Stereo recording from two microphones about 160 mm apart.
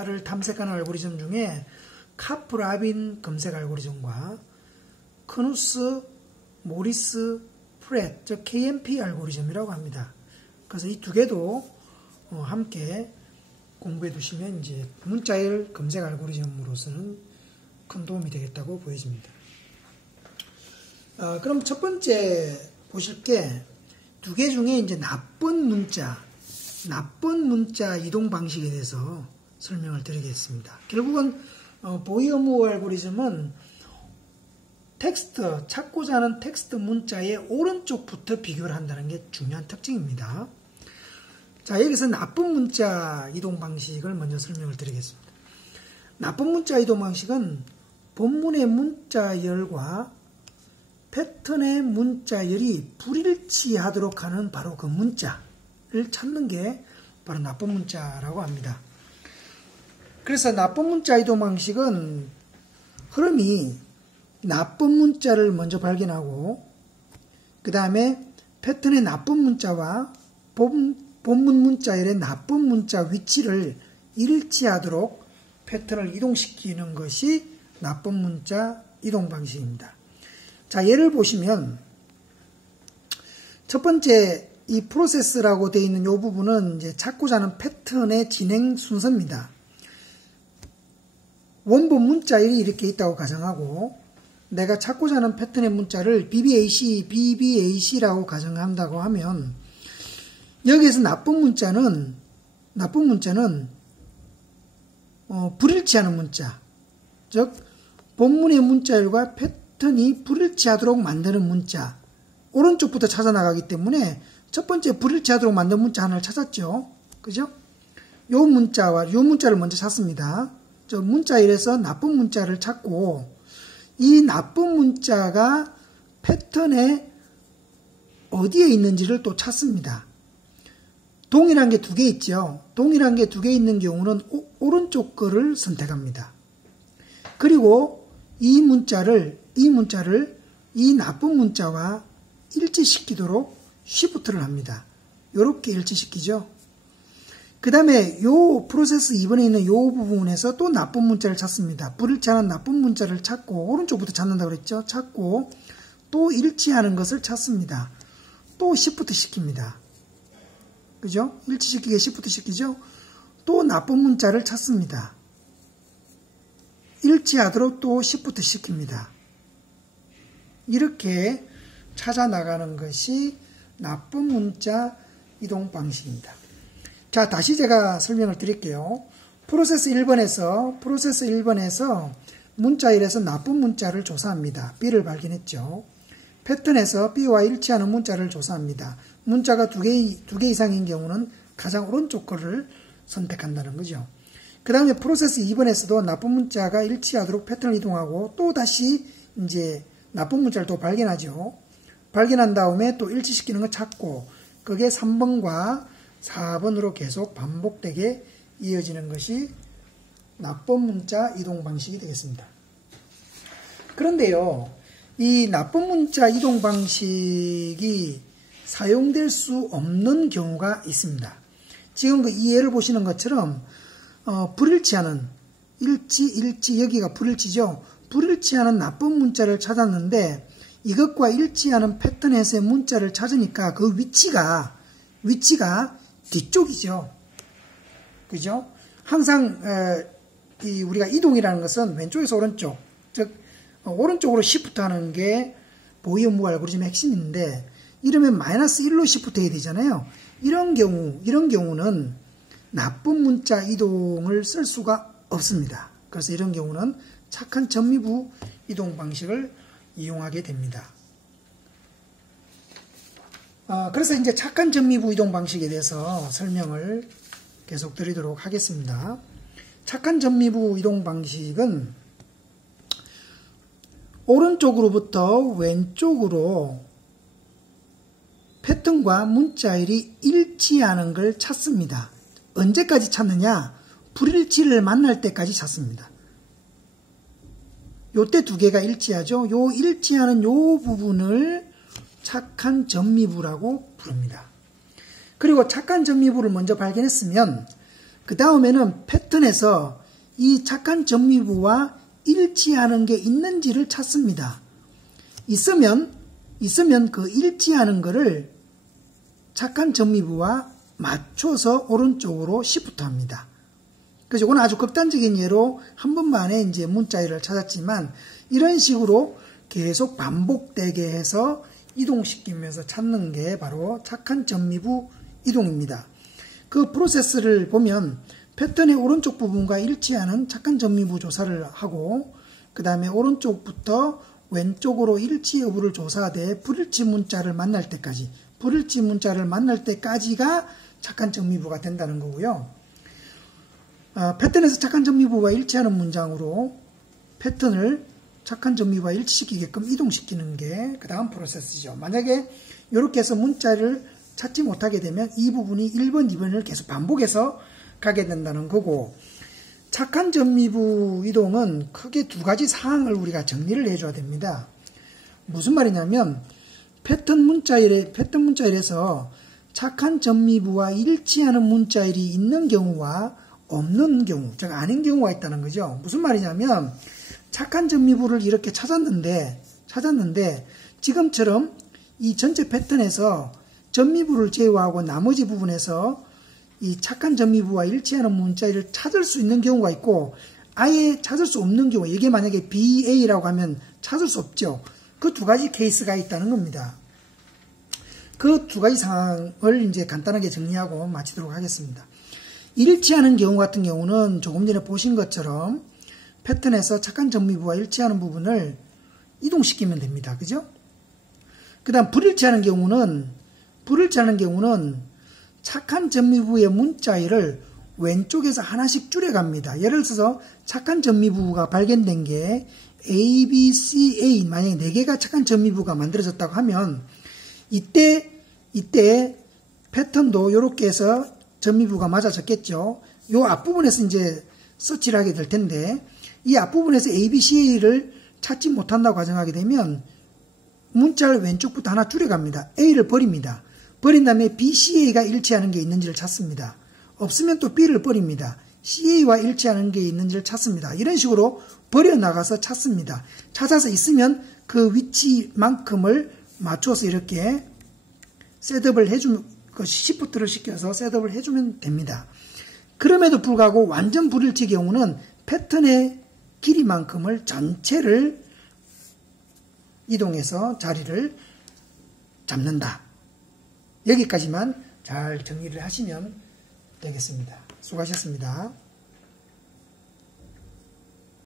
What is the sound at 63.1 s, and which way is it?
A woman's voice, 10° right (ahead or behind).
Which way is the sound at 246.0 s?
20° right (ahead or behind).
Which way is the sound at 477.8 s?
15° right (ahead or behind).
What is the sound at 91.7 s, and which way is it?
A woman's voice, 20° right (ahead or behind).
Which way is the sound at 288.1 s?
25° right (ahead or behind).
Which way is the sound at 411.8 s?
25° right (ahead or behind).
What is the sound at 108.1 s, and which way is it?
Speech, 30° right (ahead or behind).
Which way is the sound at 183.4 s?
20° right (ahead or behind).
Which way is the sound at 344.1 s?
25° right (ahead or behind).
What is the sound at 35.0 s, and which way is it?
A woman's voice, 10° right (ahead or behind).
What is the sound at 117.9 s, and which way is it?
A woman's voice, 20° right (ahead or behind).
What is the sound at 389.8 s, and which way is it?
A woman's voice, 25° right (ahead or behind).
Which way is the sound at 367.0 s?
35° right (ahead or behind).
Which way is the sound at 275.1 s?
30° right (ahead or behind).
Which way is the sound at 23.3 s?
10° right (ahead or behind).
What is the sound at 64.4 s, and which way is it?
Speech, 30° right (ahead or behind).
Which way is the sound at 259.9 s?
10° right (ahead or behind).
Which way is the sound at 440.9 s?
20° right (ahead or behind).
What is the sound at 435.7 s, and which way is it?
A woman's voice, 15° right (ahead or behind).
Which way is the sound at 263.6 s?
20° right (ahead or behind).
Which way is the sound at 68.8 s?
25° right (ahead or behind).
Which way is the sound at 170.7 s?
10° right (ahead or behind).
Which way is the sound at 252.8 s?
25° right (ahead or behind).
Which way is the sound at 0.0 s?
15° right (ahead or behind).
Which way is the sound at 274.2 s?
30° right (ahead or behind).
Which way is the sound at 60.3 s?
Centre (ahead or behind).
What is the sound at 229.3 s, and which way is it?
A woman's voice, 25° right (ahead or behind).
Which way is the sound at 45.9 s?
15° right (ahead or behind).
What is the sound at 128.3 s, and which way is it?
A woman's voice, 30° right (ahead or behind).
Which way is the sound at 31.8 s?
30° right (ahead or behind).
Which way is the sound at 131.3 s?
25° right (ahead or behind).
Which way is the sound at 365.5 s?
30° right (ahead or behind).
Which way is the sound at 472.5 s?
10° right (ahead or behind).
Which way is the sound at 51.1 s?
15° right (ahead or behind).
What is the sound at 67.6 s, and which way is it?
Speech, 25° right (ahead or behind).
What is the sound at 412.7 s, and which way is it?
A woman's voice, 25° right (ahead or behind).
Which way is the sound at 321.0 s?
15° right (ahead or behind).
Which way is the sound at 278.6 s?
30° right (ahead or behind).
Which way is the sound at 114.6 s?
25° right (ahead or behind).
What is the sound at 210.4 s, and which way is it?
Speech, 30° right (ahead or behind).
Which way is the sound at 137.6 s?
25° right (ahead or behind).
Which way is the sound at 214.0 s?
15° right (ahead or behind).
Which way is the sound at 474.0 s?
10° right (ahead or behind).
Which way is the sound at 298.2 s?
25° right (ahead or behind).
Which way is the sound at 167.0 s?
20° right (ahead or behind).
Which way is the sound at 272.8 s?
25° right (ahead or behind).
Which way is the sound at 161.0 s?
20° right (ahead or behind).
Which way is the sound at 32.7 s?
15° right (ahead or behind).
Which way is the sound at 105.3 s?
30° right (ahead or behind).